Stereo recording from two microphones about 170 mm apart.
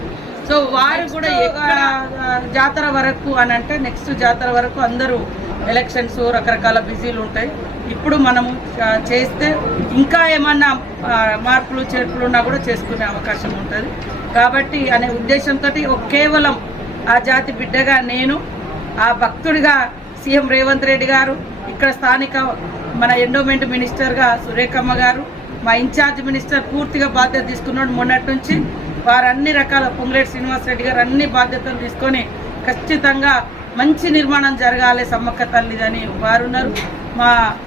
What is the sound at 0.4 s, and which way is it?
A woman's voice, centre (ahead or behind).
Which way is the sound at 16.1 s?
15° left (ahead or behind).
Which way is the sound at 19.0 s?
10° left (ahead or behind).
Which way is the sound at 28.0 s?
5° left (ahead or behind).